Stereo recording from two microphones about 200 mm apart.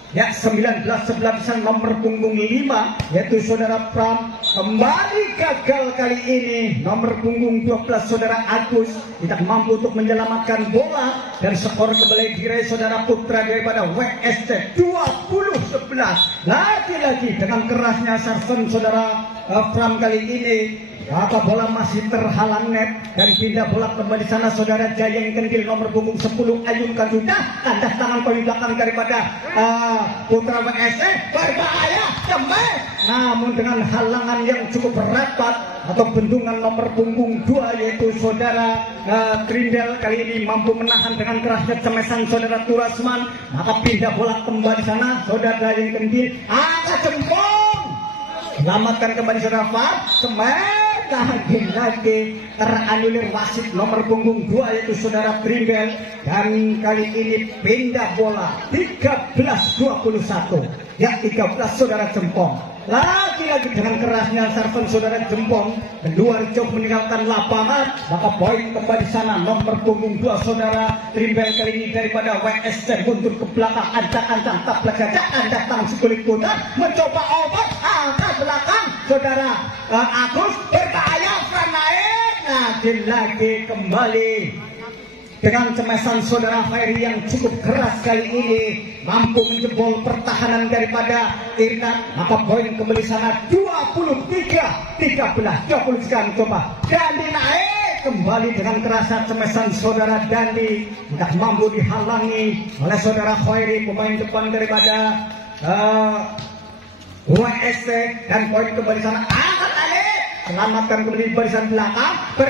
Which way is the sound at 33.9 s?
15° right (ahead or behind).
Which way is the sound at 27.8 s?
15° right (ahead or behind).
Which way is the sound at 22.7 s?
15° right (ahead or behind).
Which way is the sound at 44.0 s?
15° right (ahead or behind).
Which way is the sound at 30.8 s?
15° right (ahead or behind).